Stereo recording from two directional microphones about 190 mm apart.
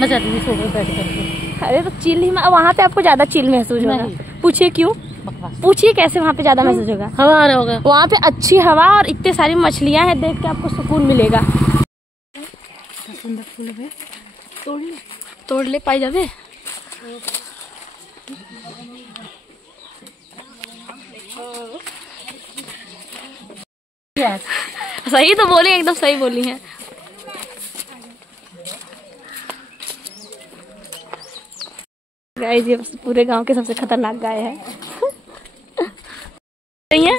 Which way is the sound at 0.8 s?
40° left (ahead or behind).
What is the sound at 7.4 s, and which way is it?
Speech, 5° left (ahead or behind).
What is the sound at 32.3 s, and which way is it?
A woman's voice, 5° right (ahead or behind).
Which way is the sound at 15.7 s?
5° left (ahead or behind).